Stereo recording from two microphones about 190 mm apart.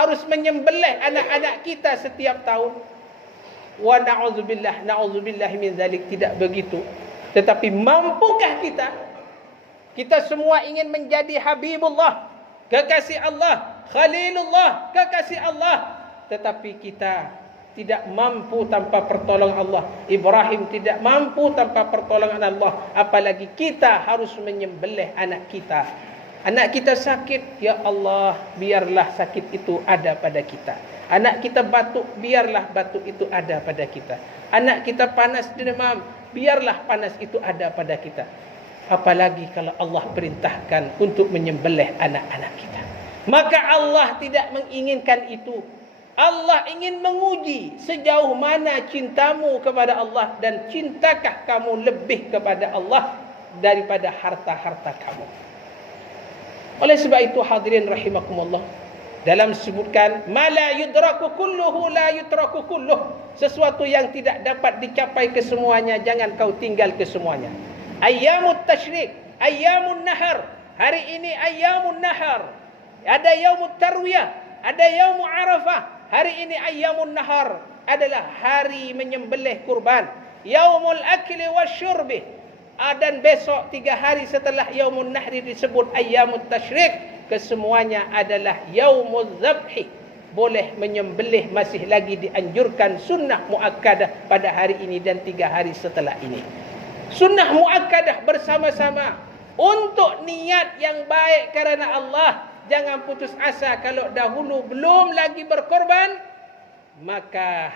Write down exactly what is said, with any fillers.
harus menyembelih anak-anak kita setiap tahun. Wa na'udzubillah, na'udzubillah min zalik, tidak begitu. Tetapi mampukah kita? Kita semua ingin menjadi Habibullah, kekasih Allah, Khalilullah, kekasih Allah. Tetapi kita tidak mampu tanpa pertolongan Allah. Ibrahim tidak mampu tanpa pertolongan Allah. Apalagi kita harus menyembelih anak kita. Anak kita sakit, ya Allah, biarlah sakit itu ada pada kita. Anak kita batuk, biarlah batuk itu ada pada kita. Anak kita panas demam, biarlah panas itu ada pada kita. Apalagi kalau Allah perintahkan untuk menyembelih anak-anak kita. Maka Allah tidak menginginkan itu. Allah ingin menguji sejauh mana cintamu kepada Allah, dan cintakah kamu lebih kepada Allah daripada harta-harta kamu. Oleh sebab itu hadirin rahimakumullah, dalam disebutkan ma la yudraku kulluhu la yutraku kulluh, sesuatu yang tidak dapat dicapai kesemuanya jangan kau tinggal kesemuanya. Ayyamut tasyrik, ayyamun nahar, hari ini ayyamun nahar, ada yaumut tarwiyah, ada yaumul arafah. Hari ini ayyamun nahar adalah hari menyembelih kurban. Yaumul akli wasyurbi. Dan besok tiga hari setelah yaumun nahri disebut ayyamut tasyrik. Kesemuanya adalah yaumul zabhi. Boleh menyembelih, masih lagi dianjurkan sunnah muakkadah pada hari ini dan tiga hari setelah ini. Sunnah muakkadah bersama-sama untuk niat yang baik kerana Allah. Jangan putus asa kalau dahulu belum lagi berkorban, maka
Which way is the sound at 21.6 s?
35° right (ahead or behind).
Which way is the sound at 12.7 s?
35° right (ahead or behind).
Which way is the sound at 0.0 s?
35° right (ahead or behind).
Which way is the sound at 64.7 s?
35° right (ahead or behind).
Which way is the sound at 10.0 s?
30° right (ahead or behind).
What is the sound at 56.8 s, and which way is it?
A woman's voice, 30° right (ahead or behind).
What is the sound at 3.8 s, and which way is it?
A man's voice, 35° right (ahead or behind).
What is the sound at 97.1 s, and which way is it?
A man's voice, 35° right (ahead or behind).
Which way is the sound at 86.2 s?
35° right (ahead or behind).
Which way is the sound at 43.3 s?
35° right (ahead or behind).